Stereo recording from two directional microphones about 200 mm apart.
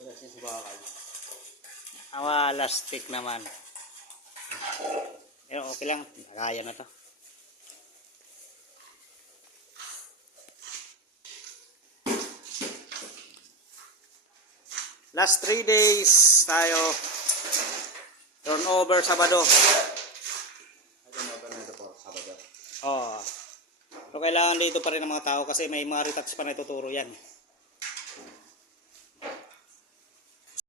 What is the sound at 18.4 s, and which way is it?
Speech, 30° left (ahead or behind).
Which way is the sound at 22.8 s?
25° left (ahead or behind).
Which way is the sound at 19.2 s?
15° left (ahead or behind).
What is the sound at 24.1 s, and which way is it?
A man's voice, 35° left (ahead or behind).